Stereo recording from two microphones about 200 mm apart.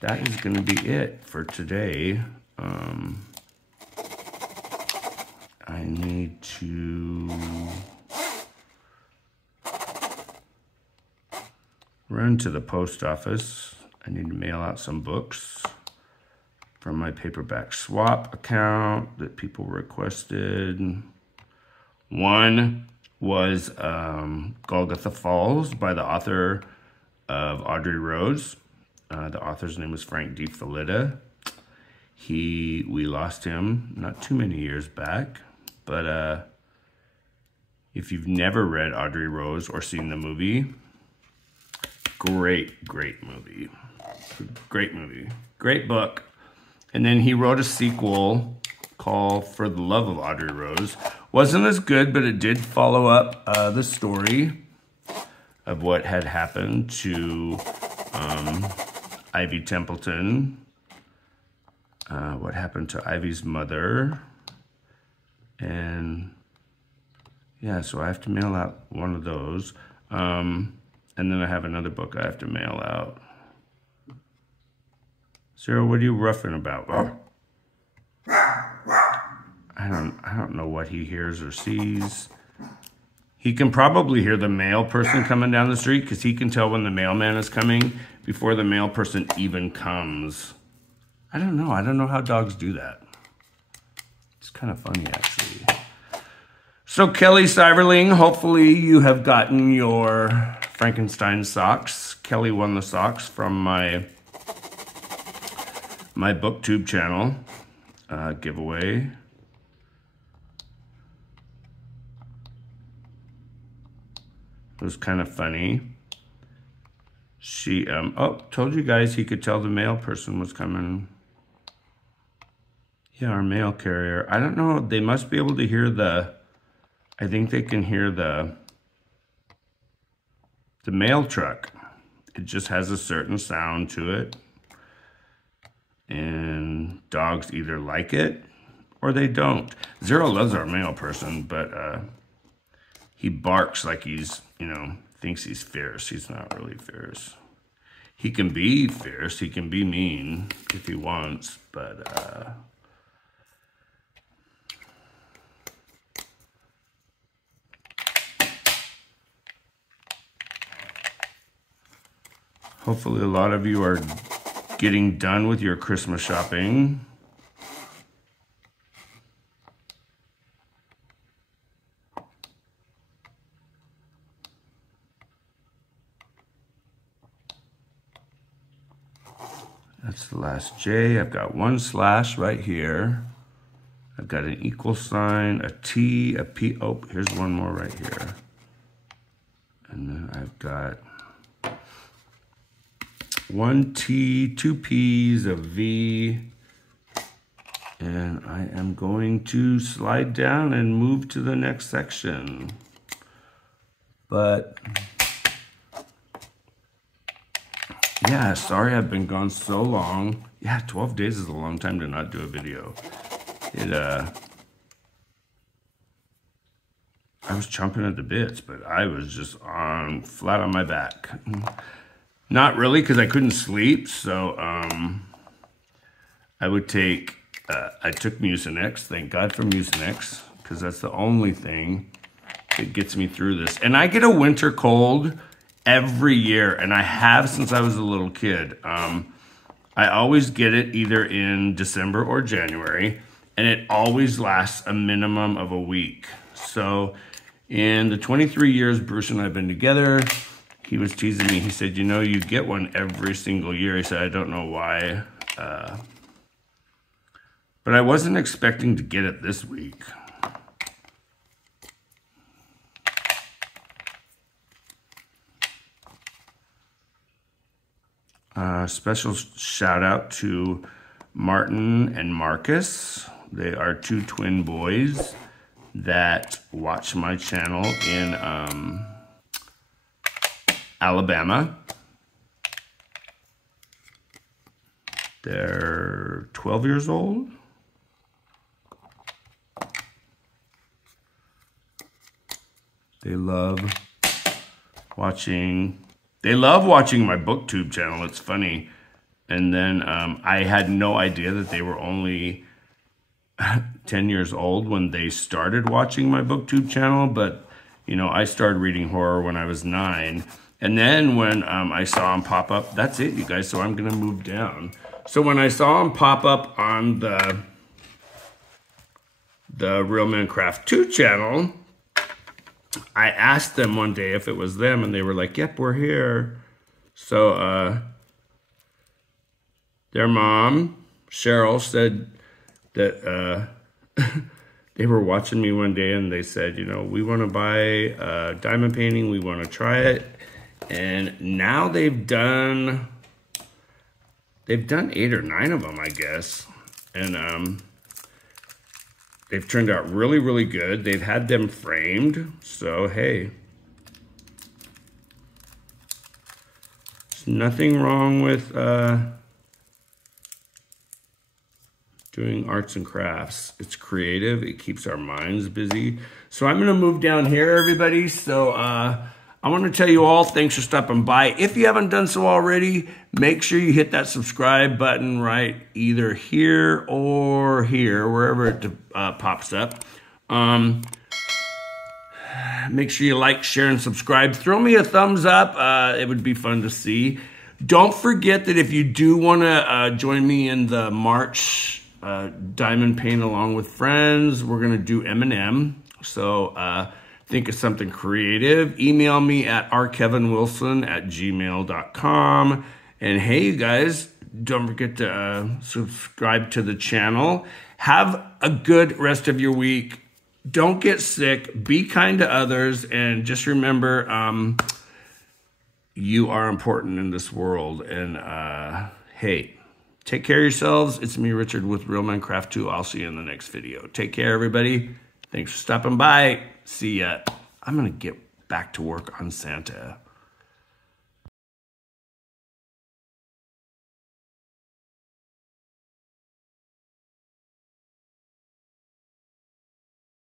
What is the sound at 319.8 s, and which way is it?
Speech, 5° left (ahead or behind).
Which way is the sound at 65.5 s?
5° left (ahead or behind).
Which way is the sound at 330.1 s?
Centre (ahead or behind).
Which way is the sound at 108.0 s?
5° left (ahead or behind).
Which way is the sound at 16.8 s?
5° left (ahead or behind).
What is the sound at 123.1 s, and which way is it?
Speech, centre (ahead or behind).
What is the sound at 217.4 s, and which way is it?
Speech, 5° left (ahead or behind).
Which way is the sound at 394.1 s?
10° left (ahead or behind).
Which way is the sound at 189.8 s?
5° left (ahead or behind).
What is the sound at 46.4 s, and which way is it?
Speech, centre (ahead or behind).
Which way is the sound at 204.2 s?
20° left (ahead or behind).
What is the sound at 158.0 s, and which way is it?
Typing, 20° left (ahead or behind).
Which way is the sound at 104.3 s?
10° right (ahead or behind).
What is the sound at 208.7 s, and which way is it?
Speech, centre (ahead or behind).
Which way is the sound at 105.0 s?
Centre (ahead or behind).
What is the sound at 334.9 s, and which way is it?
Speech, 5° left (ahead or behind).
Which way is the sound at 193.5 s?
Centre (ahead or behind).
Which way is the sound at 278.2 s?
Centre (ahead or behind).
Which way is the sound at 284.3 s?
5° left (ahead or behind).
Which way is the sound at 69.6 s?
5° left (ahead or behind).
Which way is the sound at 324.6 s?
Centre (ahead or behind).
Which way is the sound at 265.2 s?
5° left (ahead or behind).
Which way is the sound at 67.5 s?
5° left (ahead or behind).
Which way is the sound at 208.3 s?
Centre (ahead or behind).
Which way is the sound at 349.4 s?
Centre (ahead or behind).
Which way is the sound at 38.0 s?
Centre (ahead or behind).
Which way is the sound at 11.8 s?
5° left (ahead or behind).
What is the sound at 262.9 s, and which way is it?
Computer keyboard, 10° left (ahead or behind).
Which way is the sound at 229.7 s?
5° left (ahead or behind).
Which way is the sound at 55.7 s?
Centre (ahead or behind).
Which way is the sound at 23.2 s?
Centre (ahead or behind).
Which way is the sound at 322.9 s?
Centre (ahead or behind).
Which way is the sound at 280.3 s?
10° left (ahead or behind).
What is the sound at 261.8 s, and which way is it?
Camera, centre (ahead or behind).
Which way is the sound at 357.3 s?
Centre (ahead or behind).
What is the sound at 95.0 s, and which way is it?
Speech, 25° left (ahead or behind).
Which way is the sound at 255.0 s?
Centre (ahead or behind).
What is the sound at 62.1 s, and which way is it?
Speech, 5° left (ahead or behind).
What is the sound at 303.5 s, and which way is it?
Speech, 5° left (ahead or behind).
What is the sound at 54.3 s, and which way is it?
Speech, 5° left (ahead or behind).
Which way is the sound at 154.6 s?
Centre (ahead or behind).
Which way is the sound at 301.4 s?
Centre (ahead or behind).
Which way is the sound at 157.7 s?
5° left (ahead or behind).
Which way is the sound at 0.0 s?
5° left (ahead or behind).